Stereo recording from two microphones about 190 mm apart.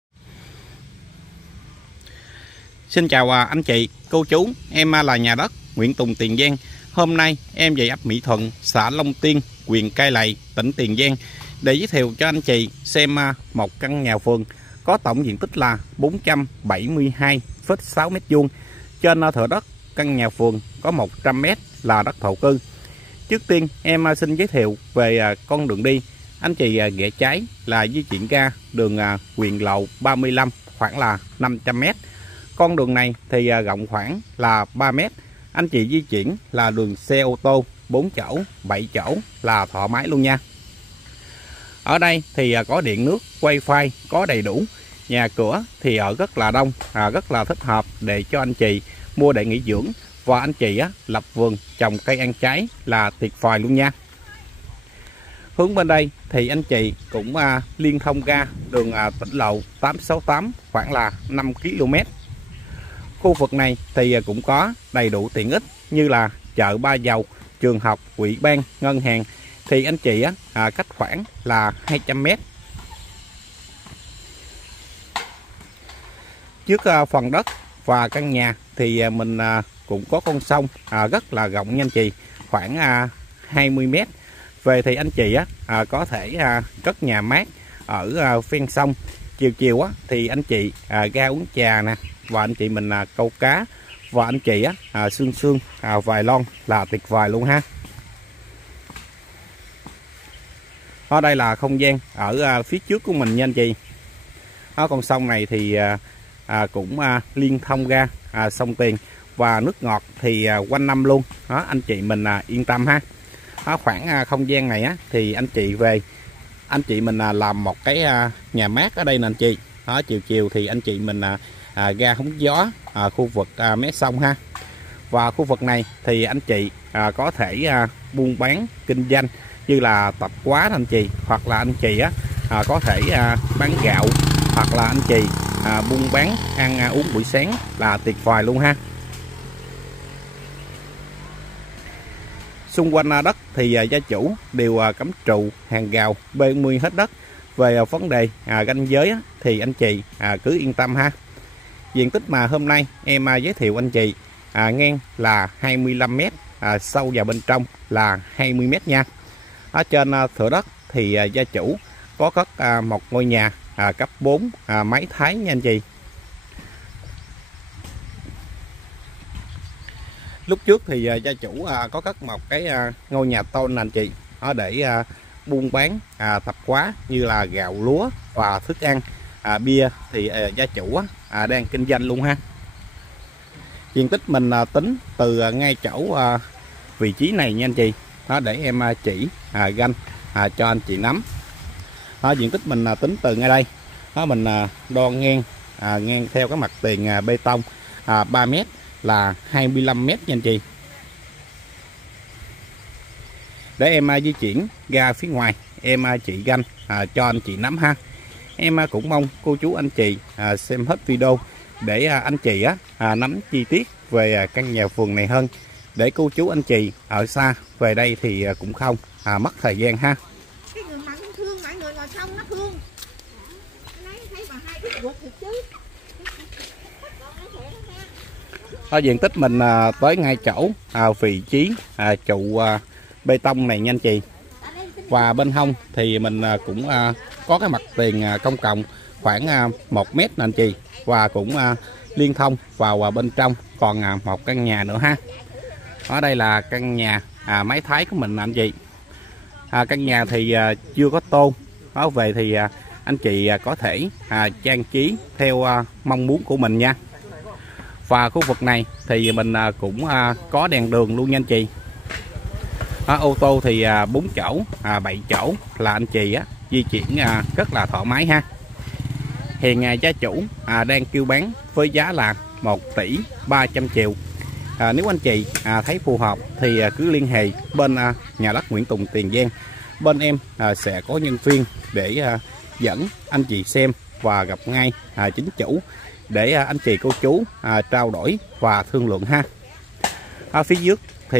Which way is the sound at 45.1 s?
5° right (ahead or behind).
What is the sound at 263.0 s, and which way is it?
Speech, centre (ahead or behind).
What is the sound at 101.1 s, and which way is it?
Speech, 10° right (ahead or behind).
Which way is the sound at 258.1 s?
10° right (ahead or behind).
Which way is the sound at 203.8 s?
20° right (ahead or behind).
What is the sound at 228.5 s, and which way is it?
Speech, 10° right (ahead or behind).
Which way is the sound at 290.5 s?
15° right (ahead or behind).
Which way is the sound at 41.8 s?
Centre (ahead or behind).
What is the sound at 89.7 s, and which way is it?
Speech, 15° right (ahead or behind).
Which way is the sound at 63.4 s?
15° right (ahead or behind).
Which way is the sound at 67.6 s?
15° right (ahead or behind).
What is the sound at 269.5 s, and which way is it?
Speech, 10° right (ahead or behind).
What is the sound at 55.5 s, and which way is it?
Speech, 15° right (ahead or behind).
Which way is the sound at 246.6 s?
10° right (ahead or behind).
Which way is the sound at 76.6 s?
15° right (ahead or behind).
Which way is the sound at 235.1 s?
30° right (ahead or behind).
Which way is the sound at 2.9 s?
5° right (ahead or behind).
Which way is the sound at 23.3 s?
10° right (ahead or behind).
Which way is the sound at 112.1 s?
10° right (ahead or behind).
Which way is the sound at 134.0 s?
Centre (ahead or behind).